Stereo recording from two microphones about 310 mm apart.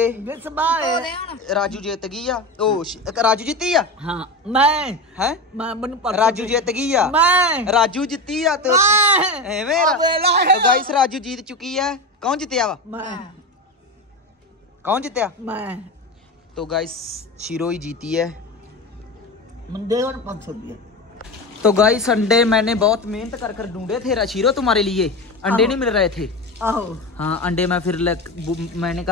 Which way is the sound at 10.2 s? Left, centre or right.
Right.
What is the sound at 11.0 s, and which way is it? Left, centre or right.
Speech, centre.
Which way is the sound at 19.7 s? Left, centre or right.
Centre.